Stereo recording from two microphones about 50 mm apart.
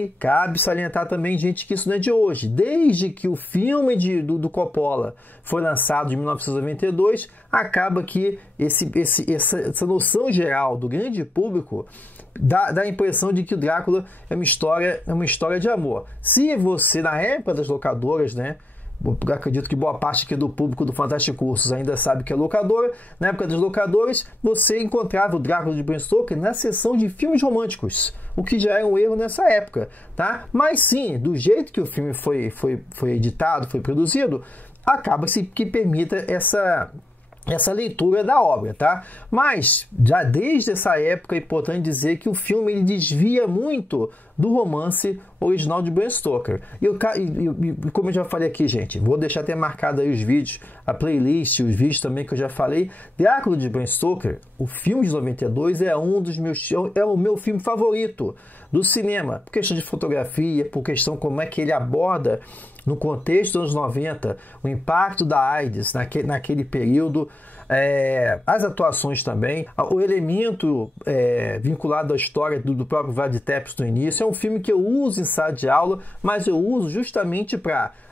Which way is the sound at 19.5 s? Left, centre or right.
Left.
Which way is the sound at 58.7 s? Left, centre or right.
Left.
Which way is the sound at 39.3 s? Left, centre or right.
Left.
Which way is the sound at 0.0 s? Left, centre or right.
Left.